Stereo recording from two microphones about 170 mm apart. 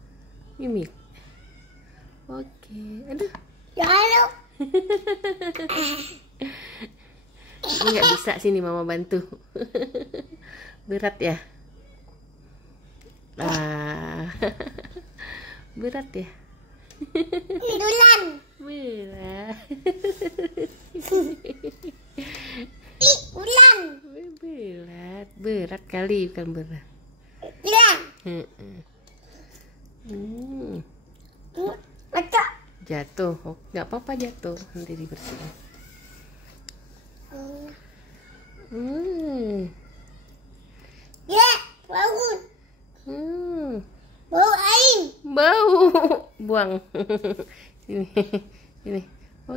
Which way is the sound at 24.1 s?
5° right (ahead or behind).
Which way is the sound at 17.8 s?
30° right (ahead or behind).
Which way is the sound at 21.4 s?
Centre (ahead or behind).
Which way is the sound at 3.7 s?
30° right (ahead or behind).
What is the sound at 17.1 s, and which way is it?
Speech, 10° right (ahead or behind).